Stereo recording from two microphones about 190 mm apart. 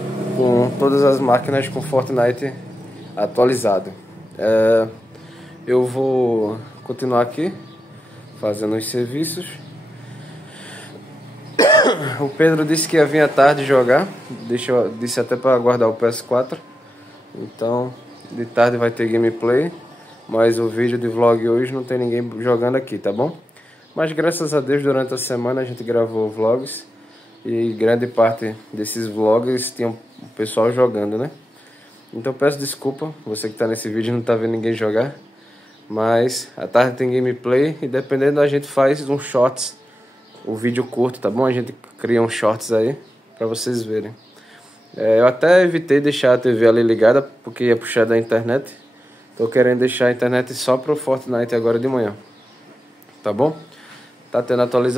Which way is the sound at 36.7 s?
Centre (ahead or behind).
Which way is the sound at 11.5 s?
20° left (ahead or behind).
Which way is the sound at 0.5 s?
15° left (ahead or behind).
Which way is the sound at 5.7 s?
Centre (ahead or behind).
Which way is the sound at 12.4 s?
10° left (ahead or behind).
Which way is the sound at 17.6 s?
20° left (ahead or behind).